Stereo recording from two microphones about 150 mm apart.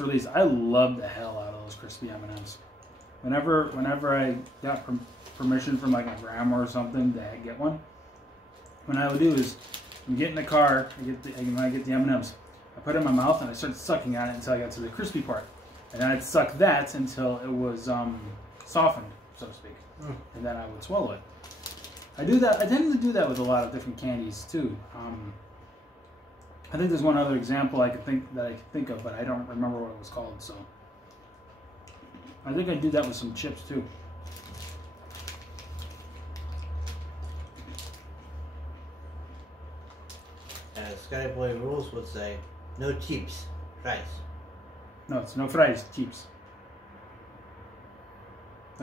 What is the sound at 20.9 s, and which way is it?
Speech, 20° left (ahead or behind).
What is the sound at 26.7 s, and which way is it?
Speech, 20° left (ahead or behind).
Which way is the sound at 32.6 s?
20° left (ahead or behind).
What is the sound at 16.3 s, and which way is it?
Speech, 20° left (ahead or behind).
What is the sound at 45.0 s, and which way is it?
Speech, 20° left (ahead or behind).